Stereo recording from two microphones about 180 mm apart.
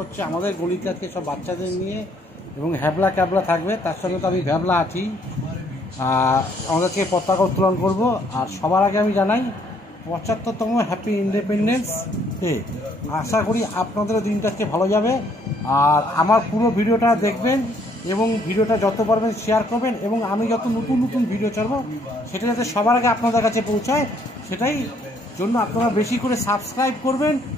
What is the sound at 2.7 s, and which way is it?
Speech, 10° left (ahead or behind).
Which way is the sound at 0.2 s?
10° left (ahead or behind).